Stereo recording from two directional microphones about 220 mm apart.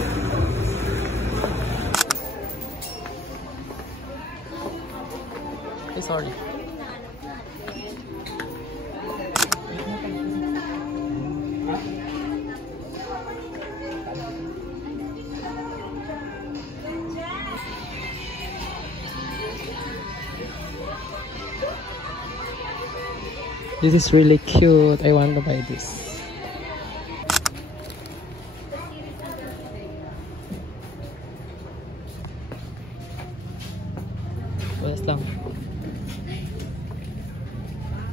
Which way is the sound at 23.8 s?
25° left (ahead or behind).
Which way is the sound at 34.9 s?
30° left (ahead or behind).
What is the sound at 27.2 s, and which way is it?
Single-lens reflex camera, centre (ahead or behind).